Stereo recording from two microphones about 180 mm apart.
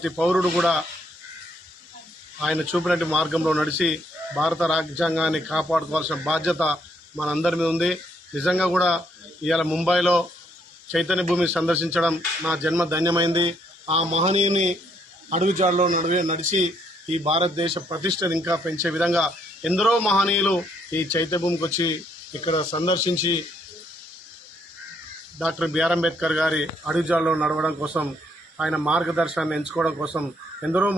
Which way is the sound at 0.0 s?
Centre (ahead or behind).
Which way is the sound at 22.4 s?
25° left (ahead or behind).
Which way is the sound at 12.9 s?
20° right (ahead or behind).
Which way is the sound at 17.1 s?
30° right (ahead or behind).